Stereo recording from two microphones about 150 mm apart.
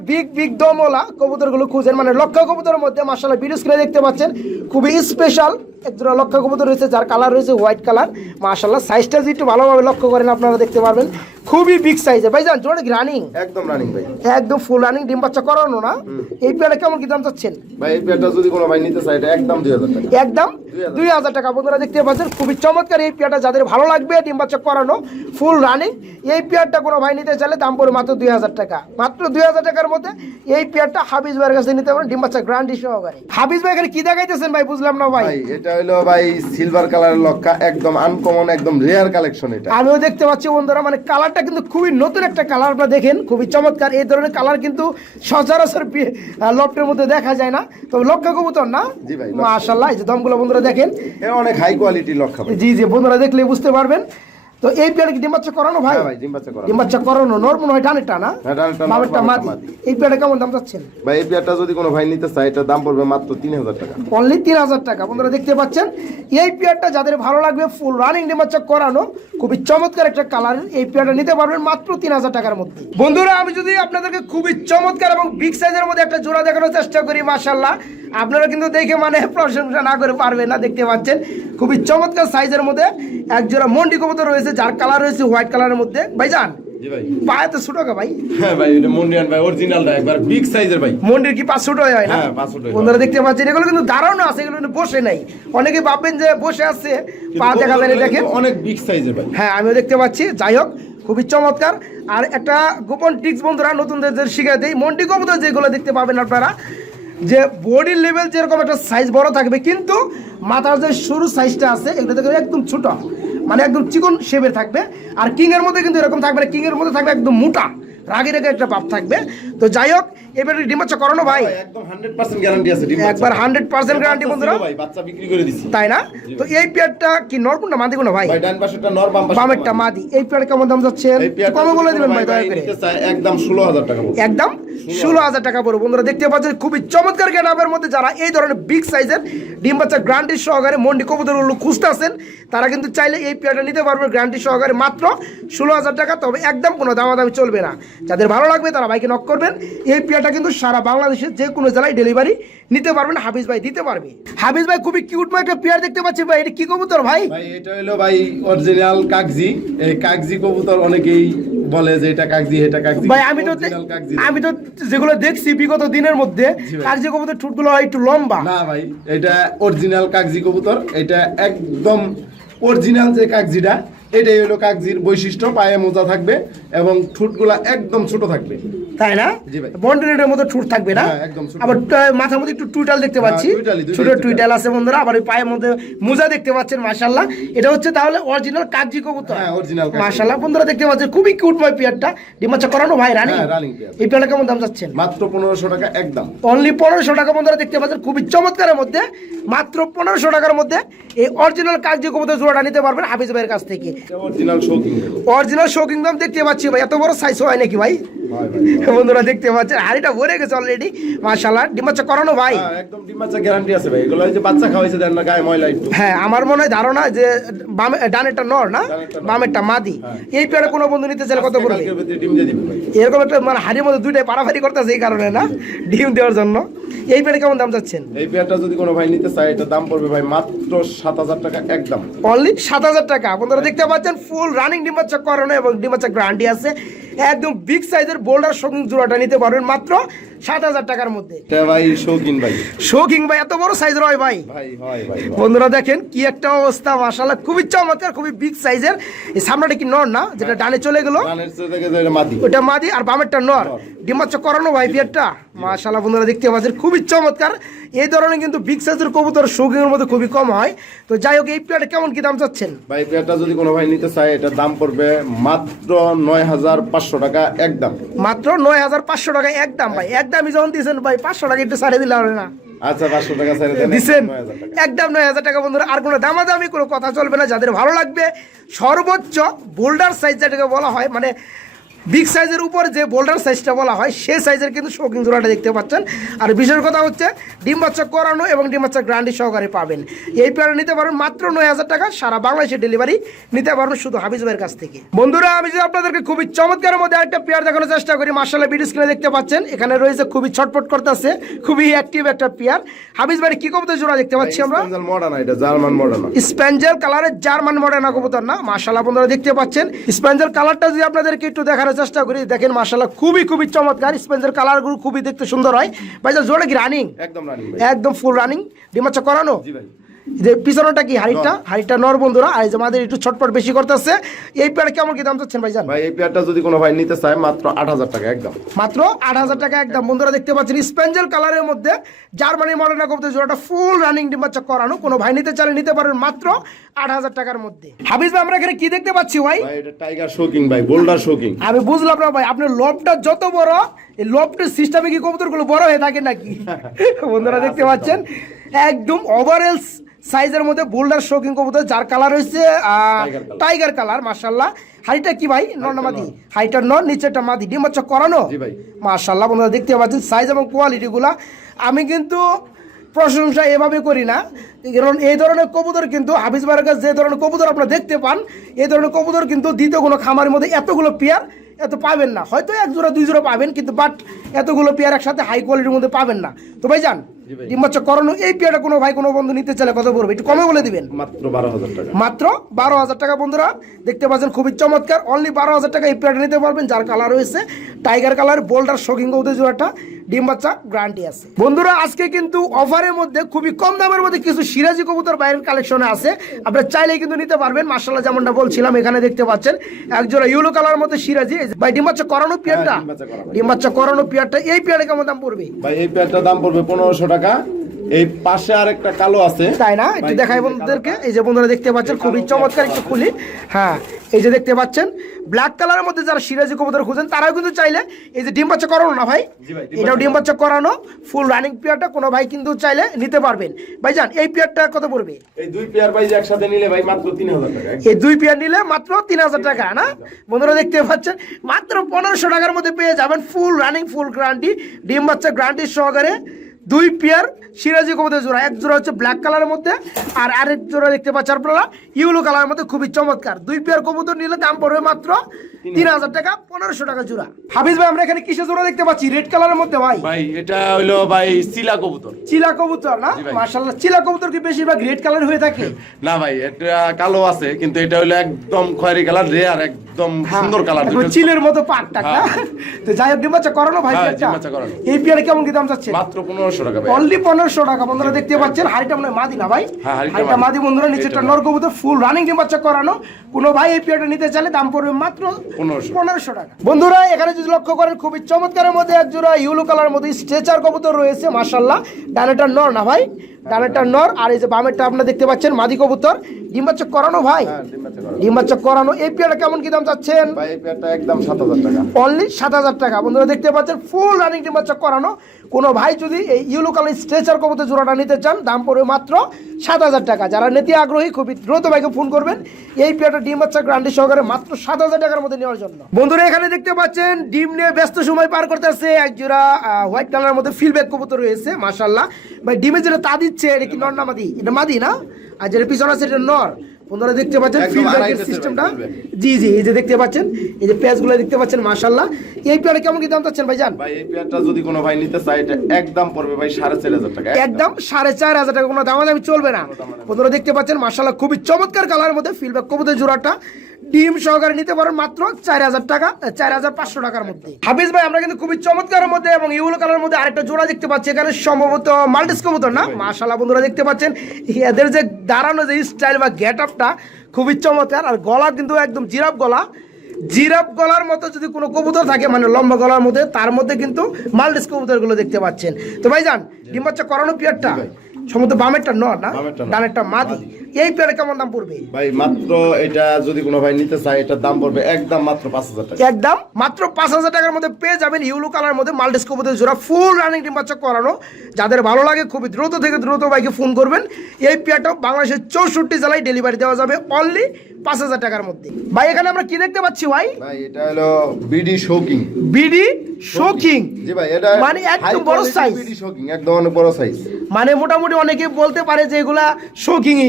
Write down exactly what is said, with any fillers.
Big big দমওয়ালা কবুতরগুলো খুঁজেন, মানে লক্ষা কবুতরের মধ্যে মাশাআল্লাহ ভিডিও স্ক্রিনে দেখতে পাচ্ছেন খুবই স্পেশাল একজোড়া লক্ষা কবুতর রয়েছে, যার কালার রয়েছে হোয়াইট কালার। মাশাআল্লাহ সাইজটা যদি একটু ভালোভাবে লক্ষ্য করেন আপনারা দেখতে পারবেন খুবই বিগ সাইজে। ভাই জান জোড়া রানিং? একদম রানিং ভাই, একদম ফুল রানিং, ডিম বাচ্চা করানো না। এই পেয়ারটা কেমন কি দাম চাচ্ছেন ভাই? এই পেয়ারটা যদি কোনো ভাই নিতে চায় এটা একদম দুই হাজার টাকা, একদম দুই হাজার টাকা। বন্ধুরা দেখতে পাচ্ছেন খুবই চমৎকার এই পেয়ারটা, যাদের ভালো লাগবে ডিম বাচ্চা করানো ফুল রানিং এই পেয়ারটা কোনো ভাই নিতে চাইলে দাম পড়ে মাত্র দুই হাজার টাকা। মাত্র দুই হাজার টাকার মধ্যে এই পেয়ারটা হাফিজ ভাইয়ের কাছে নিতে পারেন ডিম বাচ্চা গ্যারান্টি সহকারে। হাফিজ ভাই এখানে কি দেখাইতেছেন ভাই? বুঝলাম না ভাই। এটা হলো ভাই সিলভার কালারের লক্ষা, একদম আনকমন, একদম রেয়ার কালেকশন। এটা আমিও দেখতে পাচ্ছি বন্ধুরা, মানে কালারটা কিন্তু খুবই নতুন একটা কালার, আপনারা দেখেন খুবই চমৎকার। এই ধরনের কালার কিন্তু সচরাচর লফটের মধ্যে দেখা যায় না। তো লক্ষা কবুতর না? জি ভাই মাশাআল্লাহ, এই যে দমগুলো বন্ধুরা দেখেন অনেক হাই কোয়ালিটি লক্ষা ভাই। জি জি বন্ধুরা দেখলে বুঝতে পারবেন। তো এই পেয়ারটা কি ডিম বাচ্চা করানো ভাই? হ্যাঁ ভাই ডিম বাচ্চা করানো, ডিম বাচ্চা করানো নর মনে হয় ডানেরটা না? হ্যাঁ ডানেরটা, বামেরটা মাদি। এই পেয়ারটা কেমন দাম চাচ্ছেন ভাই? এই পেয়ারটা যদি কোনো ভাই নিতে চায় এটা দাম পড়বে মাত্র তিন হাজার টাকা, অনলি তিন হাজার টাকা। বন্ধুরা দেখতে পাচ্ছেন এই পেয়ারটা যাদের ভালো লাগবে ফুল রানিং ডিম বাচ্চা করানো খুবই চমৎকার একটা কালার, এই পেয়ারটা নিতে পারবেন মাত্র তিন হাজার টাকার মধ্যে। বন্ধুরা আমি যদি আপনাদেরকে খুবই চমৎকার এবং বিগ সাইজের মধ্যে একটা জোড়া দেখানোর চেষ্টা করি, মাশাআল্লাহ আপনারা কিন্তু দেখে মানে প্রশংসা না করে পারবেন না। দেখতে পাচ্ছেন খুবই চমৎকার সাইজের মধ্যে এক জোড়া মন্ডি কবুতর রয়েছে, যার কালার রয়েছে হোয়াইট কালারের মধ্যে। ভাইজান জি ভাই পায়ে তো ছোট কা ভাই? হ্যাঁ ভাই এটা মন্ডিয়ান ভাই, অরিজিনালটা একবার বিগ সাইজের ভাই। মন্ডির কি পাঁচ ছোট হয় না? হ্যাঁ পাঁচ ছোট হয়। আপনারা দেখতে পাচ্ছেন এগুলো কিন্তু দাঁড়ানো আছে, এগুলো কিন্তু বসে নাই। অনেকে ভাববেন যে বসে আছে, পা দেখা যায় না, দেখেন অনেক বিগ সাইজের ভাই। হ্যাঁ আমিও দেখতে পাচ্ছি। যাই হোক খুবই চমৎকার। আর একটা গোপন টিপস বন্ধুরা নতুনদের শিখিয়ে দেই, মন্ডি কবুতর যেগুলো দেখতে পাবেন আপনারা যে বডির লেভেল যেরকম একটা সাইজ বড় থাকবে, কিন্তু মাথার যে সরু সাইজটা আছে এগুলো দেখবেন একদম ছোট, মানে একদম চিকন শেপের থাকবে। আর কিং এর মধ্যে কিন্তু এরকম থাকবে না, কিং এর মধ্যে থাকবে একদম মোটা রাগি রাগি একটা ভাব থাকবে। তো যাই হোক এবারে ডিম বাচ্চা করানো ভাই একদম হান্ড্রেড পার্সেন্ট গ্যারান্টি আছে, ডিম বাচ্চা একবার হান্ড্রেড পার্সেন্ট গ্যারান্টি বন্ধুরা ভাই, বাচ্চা বিক্রি করে দিছি তাই না? তো এই পেয়ারটা কি নর কোনটা মাদি কোনটা ভাই? ভাই ডান পাশেরটা নর, বাম পাশেরটা বামেরটা মাদি। এই পেয়ার কেমন দাম যাচ্ছে কম বলে দিবেন ভাই দয়া করে? একদম ষোলো হাজার টাকা, একদম ষোলো হাজার টাকা পড়বে। বন্ধুরা দেখতে পাচ্ছেন খুবই চমৎকার গেটআপের মধ্যে যারা এই ধরনের বিগ সাইজের ডিম বাচ্চা গ্যারান্টি সহকারে মন্ডি কবুতরগুলো খুঁজতেছেন তারা কিন্তু চাইলে এই পেয়ারটা নিতে পারবেন গ্যারান্টি সহকারে মাত্র ষোলো হাজার টাকা। তবে একদম কোনো দামাদামি চলবে না, যাদের ভালো লাগবে তারা ভাইকে নক করবেন। এই পেয়ারটা কিন্তু সারা বাংলাদেশের যে কোনো জেলায় ডেলিভারি নিতে পারবেন, হাফিজ ভাই দিতে পারবে। হাফিজ ভাই খুবই কিউট একটা পেয়ার দেখতে পাচ্ছি ভাই, এটা কি কবুতর ভাই? হলো ভাই অরিজিনাল কাগজি। এই কাগজি কবুতর অনেকেই বলে যে এটা কাগজি এটা কাগজি ভাই। আমি তো আমি তো যেগুলো দেখছি বিগত দিনের মধ্যে কাগজি কবুতর ঠোঁটগুলো একটু লম্বা। না ভাই, এটা অরিজিনাল কাগজি কবুতর। এটা একদম অরিজিনাল যে কাগজিটা, এটাই হলো কাগজির বৈশিষ্ট্য। পায়ে মোজা থাকবে এবং ঠোঁটগুলা একদম ছোট থাকবে, তাই না? জি ভাই, বন্ডেলের মতো ঠোঁট থাকবে না? হ্যাঁ, একদম ছোট। আবার মাথার মধ্যে একটু টুইটাল দেখতে পাচ্ছি, ছোট টুইটাল আছে বন্ধুরা। আবার ওই পায়ের মধ্যে মোজা দেখতে পাচ্ছেন, মাশাআল্লাহ। এটা হচ্ছে তাহলে অরিজিনাল কাগজি কবুতর। হ্যাঁ, অরিজিনাল মাশাআল্লাহ বন্ধুরা দেখতে পাচ্ছেন, খুবই কিউট ভাই পেয়ারটা। ডিমাচা করানো ভাই, রানিং। হ্যাঁ, রানিং পেয়ার। এই পেয়ারটা কেমন দাম যাচ্ছেন? মাত্র পনেরোশো টাকা একদম। অনলি পনেরোশো টাকা বন্ধুরা দেখতে পাচ্ছেন, খুবই চমৎকারের মধ্যে মাত্র পনেরোশো টাকার মধ্যে এই অরিজিনাল কাগজি কবুতর জোড়াটা নিতে পারবেন হাফিজ ভাইয়ের কাছ থেকে। অরিজিনাল শৌকিং, অরিজিনাল শৌকিং দাম দেখতে পাচ্ছি ভাই। এত বড় সাইজ হয় নাকি ভাই? বন্ধুরা দেখতে পাচ্ছেন হাড়িটা ভরে গেছে অলরেডি, মাশাআল্লাহ। ডিমাচা করানো ভাই? একদম ডিমাচা গ্যারান্টি আছে ভাই। এগুলো যে বাচ্চা খাওয়াইছে দেন না, গায়ে ময়লা একটু। হ্যাঁ, আমার মনে হয় ধারণা যে ডানেরটা নর না, বামেরটা মাদি। এই পেয়ারে কোনো বন্ধু নিতে চাইলে কত পড়বে? ডিম দিয়ে দিবে ভাই। এরকম একটা মানে হাড়ির মধ্যে দুইটাই পারাপারি করতেছে এই কারণে না, ডিম দেওয়ার জন্য। এই পেয়ারে কেমন দাম যাচ্ছেন? এই পেয়ারটা যদি কোনো ভাই নিতে চায়, এটা দাম পড়বে ভাই মাত্র সাত হাজার টাকা একদম। অনলি সাত হাজার টাকা বন্ধুরা দেখতে পাচ্ছেন, ফুল রানিং ডিমাচা করানো এবং ডিমাচা গ্যারান্টি আছে। একদম বিগ সাইজের বোল্ডার শৌকিং জোড়াটা নিতে পারবেন মাত্র সাত হাজার টাকার মধ্যে। ভাই শৌকিং ভাই, শৌকিং ভাই এত বড় সাইজের হয় ভাই? ভাই হয় ভাই। বন্ধুরা দেখেন কি একটা অবস্থা, মাশাআল্লাহ, খুবই চমৎকার, খুবই বিগ সাইজের। এই সামনেটা কি নর না, যেটা ডানে চলে গেল? ডানের থেকে যেটা মাদি, ওটা মাদি, আর বামেরটা নর। ডিমাচা করানো ভাই পেয়ারটা, মাশাআল্লাহ বন্ধুরা দেখতে পাচ্ছেন, খুবই চমৎকার। এই ধরনের কিন্তু বিগ সাইজের কবুতর শৌকিং এর মধ্যে খুবই কম হয়। তো যাই হোক, এই পেয়ারটা কেমন কি দাম চাচ্ছেন ভাই? পেয়ারটা যদি কোনো ভাই নিতে চায়, এটার দাম পড়বে মাত্র নয় হাজার পাঁচশো টাকা একদম। মাত্র নয় হাজার পাঁচশো টাকা একদম ভাই। একদমই যখন দিয়েছেন ভাই, পাঁচশো টাকা একটু ছাড়ে দিলে হবে না? আচ্ছা, পাঁচশো টাকা ছাড়ে দিচ্ছেন একদম নয় হাজার টাকা বন্ধুরা। আর কোনো দামাদামি কোনো কথা চলবে না। যাদের ভালো লাগবে, সর্বোচ্চ বোল্ডার সাইজ যেটাকে বলা হয়, মানে বিগ সাইজের উপর যে বোল্ডার সাইজটা বলা হয়, সেই সাইজের কিন্তু শৌকিং জোড়াটা দেখতে পাচ্ছেন। আর বিশেষ কথা হচ্ছে ডিম বাচ্চা করানো এবং ডিম বাচ্চা গ্যারান্টি সহকারে পাবেন। এই পেয়ারে নিতে পারেন মাত্র নয় হাজার টাকা, সারা বাংলাদেশে ডেলিভারি নিতে পারবেন শুধু হাফিজ ভাইয়ের কাছ থেকে। বন্ধুরা, আমি যদি আপনাদেরকে খুবই চমৎকারের মধ্যে আরেকটা পেয়ার দেখানোর চেষ্টা করি, মাশাআল্লাহ ভিডিও স্ক্রিনে দেখতে পাচ্ছেন, এখানে রয়েছে খুবই ছটফট করতেছে, খুবই অ্যাক্টিভ একটা পেয়ার। হাফিজ ভাই কি কবুতর জোড়া দেখতে পাচ্ছি আমরা? স্প্যাঞ্জেল মডার্ন, এটা জার্মান মডার্ন, স্প্যাঞ্জেল কালারের জার্মান মডার্ন কবুতর না? মাশাআল্লাহ বন্ধুরা দেখতে পাচ্ছেন স্প্যাঞ্জেল কালারটা যদি আপনাদেরকে একটু দেখার চেষ্টা করি, দেখেন মাশাআল্লাহ খুবই খুবই চমৎকার। স্প্যাঞ্জেল কালারগুলো খুবই দেখতে সুন্দর হয়। ভাই জোড়া কি রানিং? একদম রানিং, একদম ফুল রানিং। ডিমাচ্চা করানো? জি ভাই। যে পিছনটা কি হাড়িটা? হাড়িটা নর বন্ধুরা। আর এই যে আমাদের একটু ছটপট বেশি করতেছে। এই পেয়ার কেমন কি দাম চাচ্ছেন ভাইজান? ভাই এই পেয়ারটা যদি কোনো ভাই নিতে চায় মাত্র আট হাজার টাকা একদম, মাত্র আট হাজার টাকা একদম। বন্ধুরা দেখতে পাচ্ছেন স্প্যাঞ্জেল কালারের মধ্যে জার্মানি মডেল কবুতর জোড়াটা ফুল রানিং ডিম বাচ্চা করানো। কোনো ভাই নিতে চাইলে নিতে পারবেন মাত্র আট হাজার টাকার মধ্যে। হাফিজ ভাই আমরা এখানে কি দেখতে পাচ্ছি ভাই? ভাই এটা টাইগার শোকিং ভাই, বোল্ডার শোকিং। আমি বুঝলাম না ভাই, আপনার লবটা যত বড় এই লবটের সিস্টেমে কি কবুতরগুলো বড় হয়ে থাকে নাকি? বন্ধুরা দেখতে পাচ্ছেন একদম ওভারঅল সাইজের মধ্যে বোল্ডার শোকিং কবুতর, যার কালার হচ্ছে টাইগার কালার। মাশাআল্লাহ হাইটা কি ভাই? নর না মাদি? হাইটা নর, নিচেটা মাদি। ডিম বাচ্চা করানো? জি ভাই। মাশাআল্লাহ বন্ধুরা দেখতে পাচ্ছেন সাইজ এবং কোয়ালিটি গুলা। আমি কিন্তু প্রশংসা এভাবে করি না, কারণ এই ধরনের কবুতর কিন্তু হাফিজ ভাইয়ের কাছে যে ধরনের কবুতর আপনারা দেখতে পান, এই ধরনের কবুতর কিন্তু দ্বিতীয় কোনো খামারের মধ্যে এতগুলো পেয়ার এত পাবেন না। হয়তো এক জোড়া দুই জোড়া পাবেন, কিন্তু বাট এতগুলো পেয়ার একসাথে হাই কোয়ালিটির মধ্যে পাবেন না। তো ভাই যান ডিম বাচ্চা করানো এই পেয়ারটা কোনো ভাই কোনো বন্ধু নিতে চাইলে কত পড়বে একটু কমে বলে দিবেন? মাত্র বারো হাজার টাকা, মাত্র বারো হাজার টাকা। বন্ধুরা দেখতে পাচ্ছেন খুবই চমৎকার, অনলি বারো হাজার টাকা এই পেয়ারটা নিতে পারবেন, যার কালার হয়েছে টাইগার কালার, বোল্ডার শোকিং কবুতর জোড়াটা ডিম বাচ্চা গ্যারান্টি আছে। বন্ধুরা আজকে কিন্তু অফারের মধ্যে খুবই কম দামের মধ্যে কিছু সিরাজি কবুতর বাইরের কালেকশনে আছে, আপনারা চাইলেই কিন্তু নিতে পারবেন। মাশাআল্লাহ যেমনটা বলছিলাম এখানে দেখতে পাচ্ছেন এক জোড়া ইয়েলো কালার মধ্যে সিরাজি ভাই ডিম বাচ্চা করানো পেয়ারটা, ডিম বাচ্চা করানো পেয়ারটা এই পেয়ারে কেমন দাম পড়বে ভাই? এই পেয়ারটার দাম পড়বে পনেরোশো টাকা। এই পাশে আরেকটা কালো আছে, তাই না? একটু দেখাই বন্ধুদেরকে। এই যে বন্ধুরা দেখতে পাচ্ছেন খুবই চমৎকার, একটু খুলি। হ্যাঁ এই যে দেখতে পাচ্ছেন ব্ল্যাক কালারের মধ্যে যারা সিরাজি কবুতর খুঁজেন তারাও কিন্তু চাইলে এই যে ডিম বাচ্চা করানো না ভাই, এটাও ডিম বাচ্চা করানো ফুল রানিং পেয়ারটা কোনো ভাই কিন্তু চাইলে নিতে পারবেন। ভাইজান এই পেয়ারটা কত পড়বে? এই দুই পেয়ার ভাই একসাথে নিলে ভাই মাত্র তিন হাজার টাকা, এই দুই পেয়ার নিলে মাত্র তিন হাজার টাকা না? বন্ধুরা দেখতে পাচ্ছেন মাত্র পনেরোশো টাকার মধ্যে পেয়ে যাবেন ফুল রানিং ফুল গ্যারান্টি ডিম বাচ্চা গ্যারান্টি সহকারে দুই পেয়ার সিরাজি কবুতর জোড়া। এক জোড়া হচ্ছে ব্ল্যাক কালারের মধ্যে, আর আরেক জোড়া দেখতে পাচ্ছেন আপনারা ইয়েলো কালারের মধ্যে, খুবই চমৎকার। দুই পেয়ার কবুতর নিলে দাম পড়বে মাত্র তিন হাজার টাকা, পনেরোশো টাকা জোড়া। হাফিজ ভাই আমরা এখানে কিসের জোড়া দেখতে পাচ্ছি? রেড কালারের মধ্যে ভাই। ভাই এটা হলো ভাই চিলা কবুতর, চিলা কবুতর না? মাশাআল্লাহ চিলা কবুতর কি বেশিরভাগ রেড কালার হয়ে থাকে? না ভাই এটা কালো আছে, কিন্তু এটা হলো একদম খয়েরি কালার, রেয়ার একদম সুন্দর কালার, চিলের মতো পাটটা না? তো যাই হোক ডিম বাচ্চা করানো ভাই, ডিম বাচ্চা করানো। এই পেয়ারে কেমন কি দাম যাচ্ছে? মাত্র পনেরোশো টাকা ভাই, অনলি পনেরোশো টাকা। বন্ধুরা দেখতে পাচ্ছেন হাড়িটা মনে মাদি না ভাই? হ্যাঁ হাড়িটা মাদি বন্ধুরা, নিচেটা নর কবুতর ফুল রানিং ডিম বাচ্চা করানো। কোনো ভাই এই পেয়ারটা নিতে চাইলে দাম পড়বে মাত্র পনেরোশো টাকা। বন্ধুরা এখানে যদি লক্ষ্য করেন খুবই চমৎকারের মধ্যে এক জোড়া ইয়েলো কালারের মধ্যে স্ট্রেচার কবুতর রয়েছে। মাশাআল্লাহ ডানেটা নর না ভাই? ডানেটা নর, আর এই যে বামেরটা আপনারা দেখতে পাচ্ছেন মাদি কবুতর ডিম বাচ্চা করানো ভাই, ডিম বাচ্চা করানো। এই পেয়ারটা কেমন কি দাম চাচ্ছেন ভাই? এই পেয়ারটা একদম সাত হাজার টাকা, অনলি সাত হাজার টাকা। বন্ধুরা দেখতে পাচ্ছেন ফুল রানিং ডিম বাচ্চা করানো। কোনো ভাই যদি এই ইয়েলো কালার স্ট্রেচার কবুতর জোড়াটা নিতে চান দাম পড়বে মাত্র সাত হাজার টাকা। যারা নিতে আগ্রহী খুবই দ্রুত ভাইকে ফোন করবেন এই পেয়ারটা ডিম বাচ্চা গ্যারান্টি সহকারে মাত্র সাত হাজার টাকার মধ্যে নেওয়ার জন্য। বন্ধুরা এখানে দেখতে পাচ্ছেন ডিম নিয়ে ব্যস্ত সময় পার করতেছে এক জোড়া হোয়াইট কালারের মধ্যে ফিলব্যাক কবুতর রয়েছে। মাশাআল্লাহ ভাই ডিমে যেটা তা দিচ্ছে এটা কি নর না মাদি? এটা মাদি না? আর যেটা পিছনে আছে এটা নর। বন্ধুরা দেখতে পাচ্ছেন ফিডব্যাকের সিস্টেমটা, জি জি এই যে দেখতে পাচ্ছেন এই যে পেজগুলো দেখতে পাচ্ছেন। মাশাআল্লাহ এই পেয়ারে কেমন কি দাম চাচ্ছেন ভাইজান? ভাই এই পেয়ারটা যদি কোনো ভাই নিতে চায় এটা একদম পড়বে ভাই সাড়ে চার হাজার টাকা, একদম সাড়ে চার হাজার টাকা, কোনো দামাদামি চলবে না। বন্ধুরা দেখতে পাচ্ছেন মাশাআল্লাহ খুবই চমৎকার কালারের মধ্যে ফিডব্যাক কবুতর জোড়াটা ডিম সহকারে নিতে পারেন মাত্র চার হাজার টাকা, চার হাজার পাঁচশো টাকার মধ্যে। হাফিজ ভাই আমরা কিন্তু খুবই চমৎকারের মধ্যে এবং ইয়েলো কালারের মধ্যে আরেকটা জোড়া দেখতে পাচ্ছি এখানে, সম্ভবত মাল্টিস কবুতর না? মাশাআল্লাহ বন্ধুরা দেখতে পাচ্ছেন এদের যে দাঁড়ানো যে স্টাইল বা গেট আপটা খুবই চমৎকার, আর গলা কিন্তু একদম জিরাফ গলা, জিরাফ গলার মতো যদি কোনো কবুতর থাকে মানে লম্বা গলার মধ্যে, তার মধ্যে কিন্তু মাল্টিস কবুতরগুলো দেখতে পাচ্ছেন। তো ভাইজান ডিম বাচ্চা করানো পেয়ারটা সম্ভবত বামেরটা নর না? ডানেরটা মাদি। এই পেয়ারে কেমন দাম পড়বে ভাই? মাত্র এটা যদি কোনো ভাই নিতে চায় এটার দাম পড়বে একদম মাত্র পাঁচ হাজার টাকা, একদম মাত্র পাঁচ হাজার টাকার মধ্যে পেয়ে যাবেন ইয়েলো কালারের মধ্যে মাল্টিস কবুতর জোড়া ফুল রানিং ডিম বাচ্চা করানো। যাদের ভালো লাগে খুবই দ্রুত থেকে দ্রুত ভাইকে ফোন করবেন। এই পেয়ারটাও বাংলাদেশের চৌষট্টি জেলায় ডেলিভারি দেওয়া যাবে অনলি পাঁচ হাজার টাকার মধ্যে। ভাই এখানে আমরা কি দেখতে পাচ্ছি ভাই? ভাই এটা হলো বিডি শোকিং, বিডি শোকিং জি ভাই, এটা মানে একদম বড় সাইজ বিডি শোকিং, একদম অনেক বড় সাইজ, মানে মোটামুটি অনেকে বলতে পারে যে এগুলা শোকিংই,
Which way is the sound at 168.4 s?
40° right (ahead or behind).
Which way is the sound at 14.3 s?
5° right (ahead or behind).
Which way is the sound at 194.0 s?
10° left (ahead or behind).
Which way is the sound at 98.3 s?
40° left (ahead or behind).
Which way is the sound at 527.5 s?
20° right (ahead or behind).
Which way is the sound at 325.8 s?
10° left (ahead or behind).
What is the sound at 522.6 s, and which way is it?
A woman's voice, 25° right (ahead or behind).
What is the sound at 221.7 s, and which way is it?
Speech, 35° left (ahead or behind).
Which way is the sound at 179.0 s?
10° left (ahead or behind).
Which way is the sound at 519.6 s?
35° right (ahead or behind).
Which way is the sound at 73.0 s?
5° right (ahead or behind).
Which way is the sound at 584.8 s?
5° right (ahead or behind).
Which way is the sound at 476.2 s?
15° right (ahead or behind).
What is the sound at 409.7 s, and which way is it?
A man's voice, 15° right (ahead or behind).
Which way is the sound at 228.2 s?
35° left (ahead or behind).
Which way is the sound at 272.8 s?
50° left (ahead or behind).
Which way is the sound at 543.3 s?
5° right (ahead or behind).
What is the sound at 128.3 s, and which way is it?
A man's voice, 55° left (ahead or behind).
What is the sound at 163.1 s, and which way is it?
Speech, 10° left (ahead or behind).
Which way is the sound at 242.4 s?
10° right (ahead or behind).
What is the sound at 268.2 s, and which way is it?
A man's voice, 5° right (ahead or behind).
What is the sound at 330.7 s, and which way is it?
A child's voice, 35° right (ahead or behind).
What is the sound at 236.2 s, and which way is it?
A man's voice, 5° right (ahead or behind).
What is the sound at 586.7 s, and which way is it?
A man's voice, 30° left (ahead or behind).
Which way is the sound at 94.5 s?
10° right (ahead or behind).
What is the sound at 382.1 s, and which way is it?
Speech, 15° right (ahead or behind).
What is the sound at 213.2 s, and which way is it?
Speech, 40° left (ahead or behind).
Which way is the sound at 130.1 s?
25° right (ahead or behind).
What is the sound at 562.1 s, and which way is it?
A man's voice, 50° left (ahead or behind).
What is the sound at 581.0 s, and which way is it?
A man's voice, 30° left (ahead or behind).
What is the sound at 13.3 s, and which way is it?
Speech, 20° left (ahead or behind).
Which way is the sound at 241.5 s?
45° left (ahead or behind).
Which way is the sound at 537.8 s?
Centre (ahead or behind).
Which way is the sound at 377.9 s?
15° right (ahead or behind).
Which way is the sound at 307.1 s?
5° right (ahead or behind).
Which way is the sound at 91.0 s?
5° right (ahead or behind).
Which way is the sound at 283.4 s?
10° right (ahead or behind).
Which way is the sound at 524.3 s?
40° left (ahead or behind).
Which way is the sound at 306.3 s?
5° right (ahead or behind).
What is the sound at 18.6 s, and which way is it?
A man's voice, 35° left (ahead or behind).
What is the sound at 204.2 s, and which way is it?
A man's voice, 40° left (ahead or behind).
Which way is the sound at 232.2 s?
5° right (ahead or behind).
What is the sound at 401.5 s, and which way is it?
A man's voice, 15° right (ahead or behind).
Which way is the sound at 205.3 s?
Centre (ahead or behind).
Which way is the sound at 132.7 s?
50° left (ahead or behind).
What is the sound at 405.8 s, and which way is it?
A man's voice, 50° left (ahead or behind).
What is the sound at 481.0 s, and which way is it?
Speech, 10° right (ahead or behind).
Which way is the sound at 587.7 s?
10° right (ahead or behind).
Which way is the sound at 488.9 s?
5° right (ahead or behind).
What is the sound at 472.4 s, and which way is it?
Speech, 15° right (ahead or behind).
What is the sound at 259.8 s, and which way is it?
Speech, 10° right (ahead or behind).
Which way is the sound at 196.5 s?
5° left (ahead or behind).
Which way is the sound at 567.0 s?
Centre (ahead or behind).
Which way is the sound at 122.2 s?
65° left (ahead or behind).